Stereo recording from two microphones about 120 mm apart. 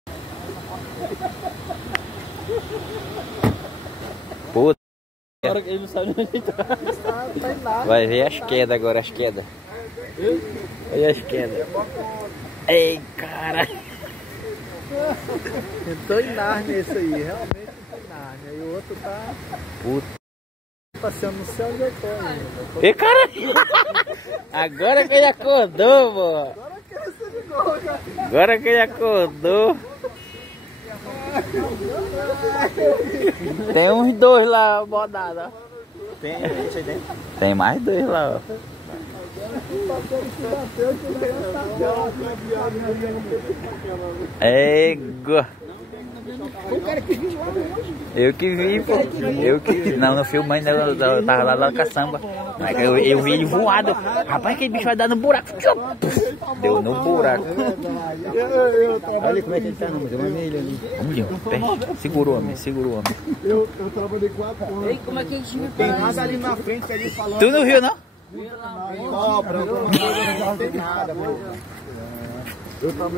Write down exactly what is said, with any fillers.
Puta. Agora ele não sabe onde tá. Vai ver as quedas agora, as quedas. Olha as quedas. Ei, cara. Entrou em Nárnia esse aí, realmente entrou em Nárnia. E o outro tá... Puta. Passeando no céu de outono. E cara. Agora que ele acordou, pô. Agora que ele se ligou, já. Agora que ele acordou. Tem uns dois lá bodados, ó. Tem gente aí dentro? Tem mais dois lá, ó. Égua. Eu que vi, pô. Eu que vi. Não, no filme ainda eu, eu tava lá na caçamba. Eu, eu vi ele voado. Rapaz, aquele bicho vai dar no buraco. Deu no buraco. Olha como é que ele tá, não, mas é uma milha ali. Vamos, segurou, homem, segurou, homem. Eu, eu trabalhei quatro anos. Ei, como é que a gente não tem nada ali na frente ali falando. Tu não viu, não? Cobra, não tem nada, mano. Eu também.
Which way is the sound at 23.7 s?
40° left (ahead or behind).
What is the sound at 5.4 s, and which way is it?
Speech, 45° left (ahead or behind).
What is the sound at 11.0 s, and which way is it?
Speech, 20° left (ahead or behind).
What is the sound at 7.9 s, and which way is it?
Speech, 65° left (ahead or behind).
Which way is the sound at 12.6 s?
15° left (ahead or behind).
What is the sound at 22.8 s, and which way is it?
Speech, 60° left (ahead or behind).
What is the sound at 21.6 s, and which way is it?
Speech, 15° left (ahead or behind).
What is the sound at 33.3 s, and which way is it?
Speech, 30° left (ahead or behind).